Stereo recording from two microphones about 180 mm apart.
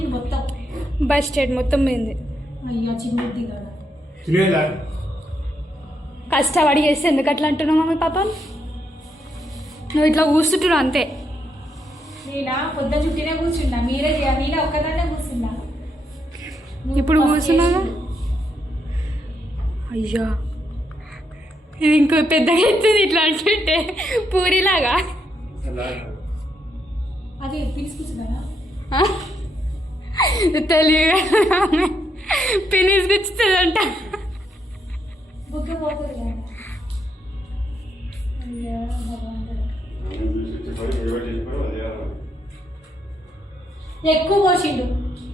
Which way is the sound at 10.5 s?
Centre (ahead or behind).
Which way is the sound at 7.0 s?
15° left (ahead or behind).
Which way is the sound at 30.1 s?
20° left (ahead or behind).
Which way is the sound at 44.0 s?
20° left (ahead or behind).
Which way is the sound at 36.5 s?
15° left (ahead or behind).